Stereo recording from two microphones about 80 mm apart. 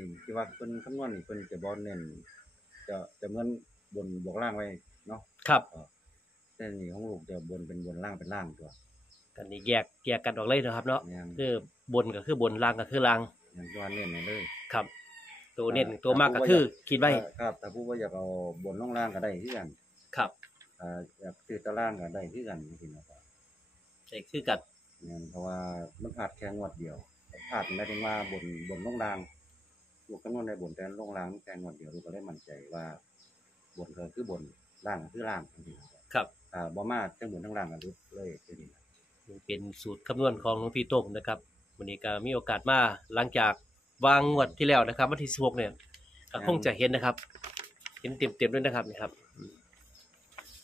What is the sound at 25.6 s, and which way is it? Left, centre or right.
Speech, centre.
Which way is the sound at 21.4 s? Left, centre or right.
Centre.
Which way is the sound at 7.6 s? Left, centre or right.
Centre.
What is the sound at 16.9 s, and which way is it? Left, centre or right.
Speech, left.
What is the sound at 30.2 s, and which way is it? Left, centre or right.
Speech, centre.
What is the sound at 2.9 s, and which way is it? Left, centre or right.
Speech, centre.